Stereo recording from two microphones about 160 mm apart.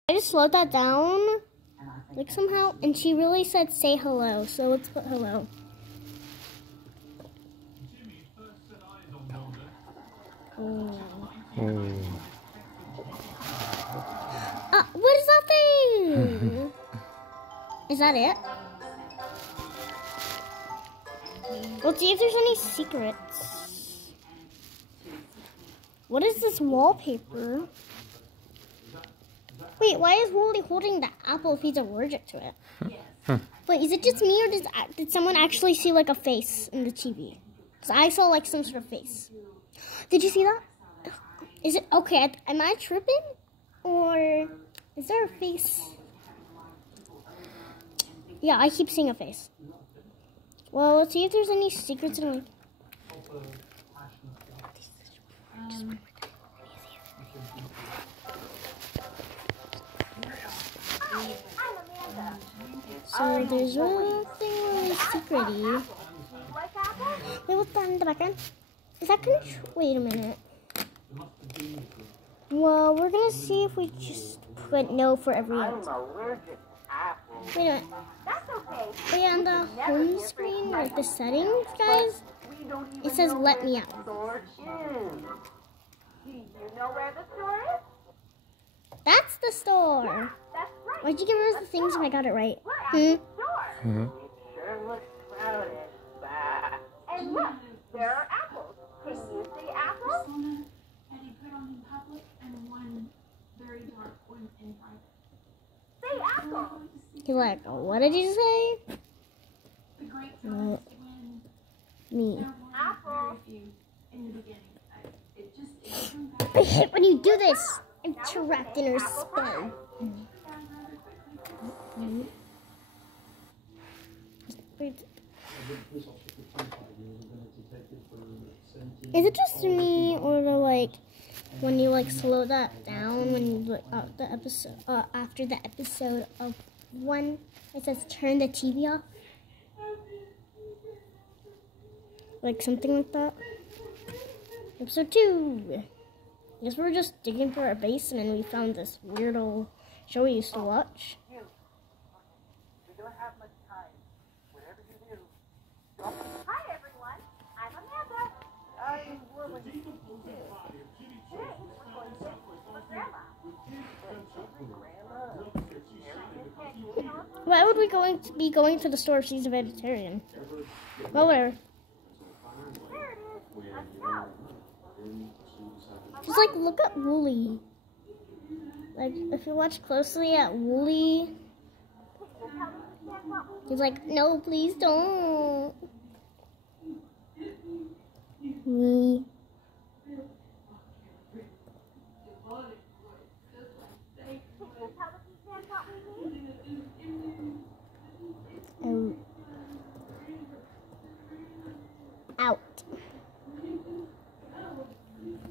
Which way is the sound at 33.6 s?
90° left.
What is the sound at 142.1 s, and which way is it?
Speech, 65° left (ahead or behind).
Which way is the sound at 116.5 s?
90° left.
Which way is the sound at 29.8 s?
60° left (ahead or behind).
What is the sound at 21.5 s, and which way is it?
A child's voice, 45° left (ahead or behind).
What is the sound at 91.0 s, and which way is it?
Speech, 85° left.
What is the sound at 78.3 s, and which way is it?
Speech, 15° left (ahead or behind).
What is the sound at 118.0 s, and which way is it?
Speech, 65° left (ahead or behind).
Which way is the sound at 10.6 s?
90° left.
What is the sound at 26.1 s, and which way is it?
A woman's voice, 50° left (ahead or behind).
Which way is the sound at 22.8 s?
45° left (ahead or behind).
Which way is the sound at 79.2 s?
90° left.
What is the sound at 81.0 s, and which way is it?
A woman's voice, 80° left.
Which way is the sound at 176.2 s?
75° left (ahead or behind).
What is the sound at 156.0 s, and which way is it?
Mechanisms, 10° left (ahead or behind).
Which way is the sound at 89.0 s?
70° left (ahead or behind).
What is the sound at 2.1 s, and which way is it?
A woman's voice, 55° left (ahead or behind).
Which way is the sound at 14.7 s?
70° left (ahead or behind).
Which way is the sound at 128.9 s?
55° left (ahead or behind).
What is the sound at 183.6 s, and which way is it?
Speech, 80° left.